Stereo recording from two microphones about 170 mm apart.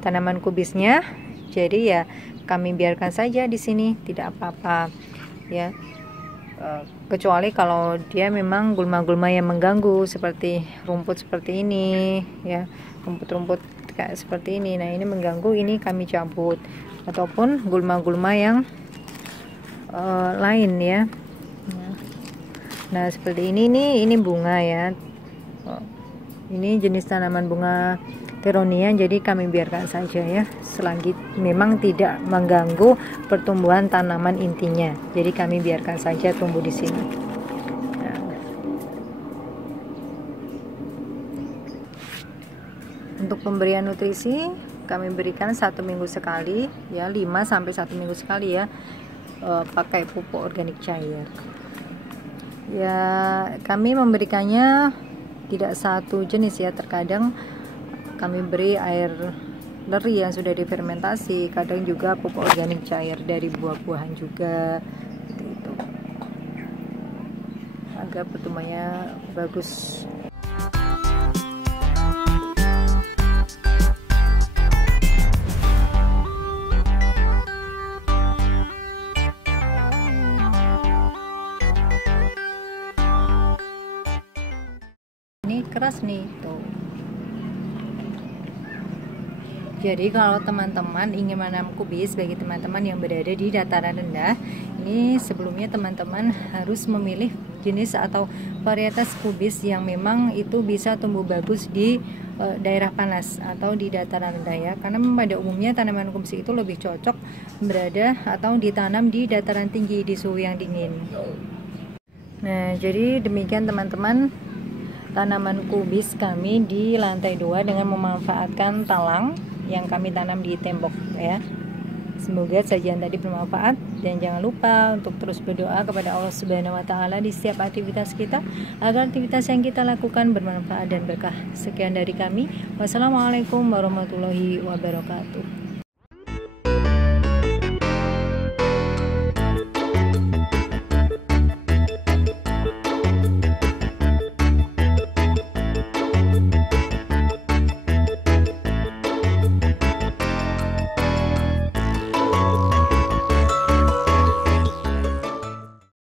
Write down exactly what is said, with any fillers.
tanaman kubisnya. Jadi ya kami biarkan saja di sini, tidak apa-apa ya. E, kecuali kalau dia memang gulma-gulma yang mengganggu seperti rumput seperti ini ya, rumput-rumput kayak seperti ini. Nah, ini mengganggu, ini kami cabut, ataupun gulma-gulma yang e, lain ya. Nah, seperti ini nih, ini bunga ya. Ini jenis tanaman bunga Peronia, jadi kami biarkan saja ya, selagi memang tidak mengganggu pertumbuhan tanaman intinya. Jadi kami biarkan saja tumbuh di sini. Nah, untuk pemberian nutrisi kami berikan satu minggu sekali ya, lima sampai satu minggu sekali ya, e, pakai pupuk organik cair. Ya, kami memberikannya tidak satu jenis ya, terkadang kami beri air leri yang sudah difermentasi, kadang juga pupuk organik cair dari buah-buahan juga, gitu. Agar pertumbuhannya bagus. Keras nih tuh. Jadi kalau teman-teman ingin menanam kubis bagi teman-teman yang berada di dataran rendah, ini sebelumnya teman-teman harus memilih jenis atau varietas kubis yang memang itu bisa tumbuh bagus di e, daerah panas atau di dataran rendah ya. Karena pada umumnya tanaman kubis itu lebih cocok berada atau ditanam di dataran tinggi, di suhu yang dingin. Nah, jadi demikian teman-teman tanaman kubis kami di lantai dua dengan memanfaatkan talang yang kami tanam di tembok ya. Semoga sajian tadi bermanfaat, dan jangan lupa untuk terus berdoa kepada Allah Subhanahu wa taala di setiap aktivitas kita agar aktivitas yang kita lakukan bermanfaat dan berkah. Sekian dari kami. Wassalamualaikum warahmatullahi wabarakatuh.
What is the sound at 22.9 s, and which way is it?
Speech, 5° left (ahead or behind).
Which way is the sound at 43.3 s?
20° right (ahead or behind).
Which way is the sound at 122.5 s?
40° right (ahead or behind).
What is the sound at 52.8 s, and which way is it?
A woman's voice, 20° right (ahead or behind).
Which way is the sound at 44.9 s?
15° right (ahead or behind).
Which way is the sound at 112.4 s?
10° right (ahead or behind).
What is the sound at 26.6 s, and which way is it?
A woman's voice, 10° left (ahead or behind).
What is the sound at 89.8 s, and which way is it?
A woman's voice, 55° right (ahead or behind).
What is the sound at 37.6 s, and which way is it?
Vehicle, centre (ahead or behind).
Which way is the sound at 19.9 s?
5° left (ahead or behind).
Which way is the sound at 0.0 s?
5° left (ahead or behind).